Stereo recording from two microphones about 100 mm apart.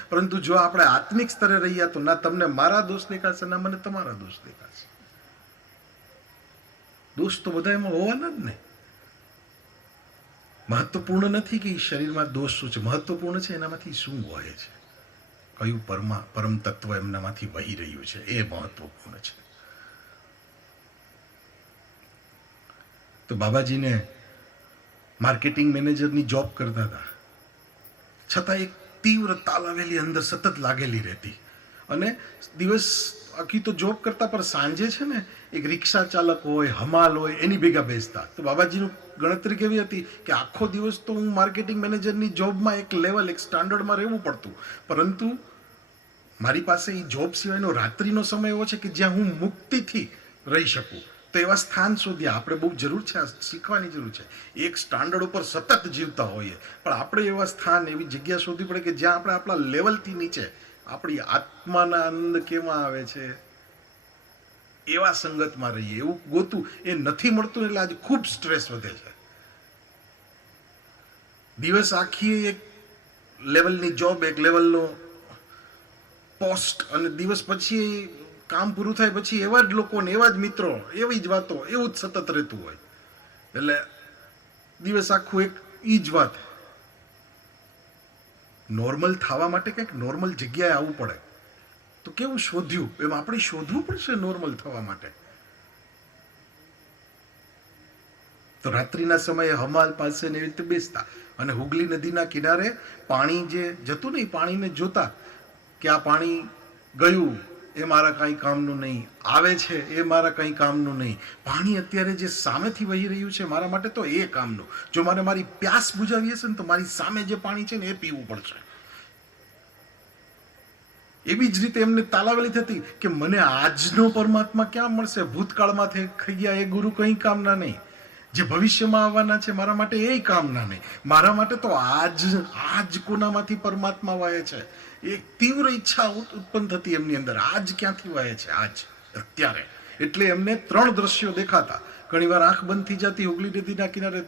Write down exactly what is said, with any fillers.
પરંતુ જો આપણે આત્મિક સ્તરે રહ્યા તો ના તમને મારા દોષ દેખાશે ના મને તમારા દોષ દેખાશે. દોષ તો બધા એમાં હોવાના જ ને. મહત્વપૂર્ણ નથી કે શરીરમાં દોષ શું છે, મહત્વપૂર્ણ છે એનામાંથી શું વહે છે, કયું પરમા પરમ તત્વ એમનામાંથી વહી રહ્યું છે, એ મહત્વપૂર્ણ છે. તો બાબાજીને માર્કેટિંગ મેનેજરની જોબ કરતા હતા, છતાં એક તીવ્ર તાલાવેલી અંદર સતત લાગેલી રહેતી. અને દિવસ આખી તો જોબ કરતા, પણ સાંજે છે ને એક રિક્ષા ચાલક હોય, હમાલ હોય, એની ભેગા બેસતા. તો બાબાજીનું ગણતરી કેવી હતી કે આખો દિવસ તો હું માર્કેટિંગ મેનેજરની જોબમાં એક લેવલ એક સ્ટાન્ડર્ડમાં રહેવું પડતું, પરંતુ મારી પાસે એ જોબ સિવાયનો રાત્રિનો સમય એવો છે કે જ્યાં હું મુક્તિથી રહી શકું. તો એવા સ્થાન શોધ્યા. આપણે બહુ જરૂર છે, શીખવાની જરૂર છે. એક સ્ટાન્ડર્ડ ઉપર સતત જીવતા હોઈએ, પણ આપણે એવા સ્થાન એવી જગ્યા શોધવી પડે કે જ્યાં આપણે આપણા લેવલથી નીચે આપણી આત્માના આનંદ કેમાં આવે છે એવા સંગતમાં રહીએ. એવું ગોતું, એ નથી મળતું એટલે આજે ખૂબ સ્ટ્રેસ વધે છે. દિવસ આખી એક લેવલની જોબ, એક લેવલનો પોસ્ટ, અને દિવસ પછી કામ પૂરું થાય પછી એવા જ લોકો ને એવા જ મિત્રો, એવી જ વાતો, એવું જ સતત રહેતું હોય. એટલે દિવસ આખું એક ઈ જ વાત. નોર્મલ થવા માટે કંઈક નોર્મલ જગ્યાએ આવવું પડે. તો કેવું શોધ્યું એમ આપણે શોધવું પડશે નોર્મલ થવા માટે. તો રાત્રિના સમયે હમાલ પાસે ને એવી રીતે બેસતા અને હુગલી નદીના કિનારે પાણી જે જતું ને એ પાણીને જોતા કે આ પાણી ગયું એ મારા કંઈ કામનું નહીં, આવે છે એ મારા કંઈ કામનું નહીં. પાણી અત્યારે જે સામેથી વહી રહ્યું છે મારા માટે તો એ કામનું. જો મારે મારી પ્યાસ બુજાવી હશે ને તો મારી સામે જે પાણી છે ને એ પીવું પડશે. એવી જ રીતે એમને તાલાવેલી થતી કે મને આજનો પરમાત્મા ક્યાં મળશે, ભૂતકાળમાં થઈ ગયા એ ગુરુ કંઈ કામના નહીં, જે ભવિષ્યમાં આવવાના છે મારા માટે એ કામના નહીં. મારા માટે તો આજ આજ કોનામાંથી પરમાત્મા વહે છે, એક તીવ્ર ઈચ્છા ઉત્પન્ન થતી એમની અંદર. આજ ક્યાંથી વહે છે, આજ અત્યારે. એટલે એમને ત્રણ દ્રશ્યો દેખાતા. ઘણી વાર આંખ બંધ થઈ જતી હુગલી નદીના કિનારે,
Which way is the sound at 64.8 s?
25° right (ahead or behind).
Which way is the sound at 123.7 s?
25° right (ahead or behind).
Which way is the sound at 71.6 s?
25° right (ahead or behind).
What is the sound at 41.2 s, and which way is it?
Speech, 25° right (ahead or behind).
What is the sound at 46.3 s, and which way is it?
Speech, 25° right (ahead or behind).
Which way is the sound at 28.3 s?
25° right (ahead or behind).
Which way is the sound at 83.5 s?
30° right (ahead or behind).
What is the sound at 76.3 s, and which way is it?
Speech, 25° right (ahead or behind).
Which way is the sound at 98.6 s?
25° right (ahead or behind).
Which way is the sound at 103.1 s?
25° right (ahead or behind).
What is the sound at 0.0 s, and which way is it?
A man's voice, 30° right (ahead or behind).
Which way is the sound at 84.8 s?
25° right (ahead or behind).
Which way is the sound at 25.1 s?
25° right (ahead or behind).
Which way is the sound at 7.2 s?
30° right (ahead or behind).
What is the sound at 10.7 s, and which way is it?
A man's voice, 25° right (ahead or behind).